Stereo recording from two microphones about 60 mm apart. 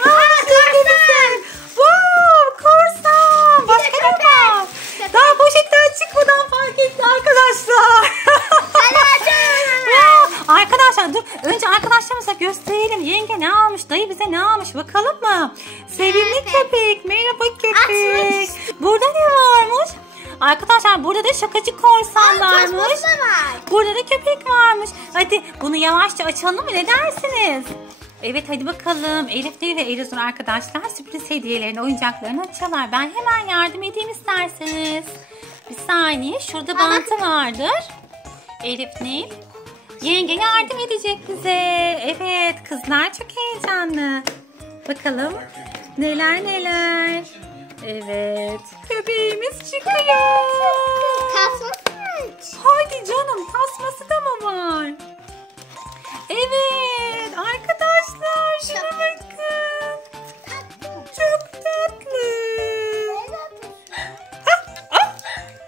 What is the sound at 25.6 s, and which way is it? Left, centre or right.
A woman's voice, right.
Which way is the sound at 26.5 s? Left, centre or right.
Right.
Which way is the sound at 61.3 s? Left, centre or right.
Right.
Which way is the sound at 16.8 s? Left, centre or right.
Right.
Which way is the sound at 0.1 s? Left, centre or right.
Left.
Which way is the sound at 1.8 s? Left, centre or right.
Right.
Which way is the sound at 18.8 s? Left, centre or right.
Right.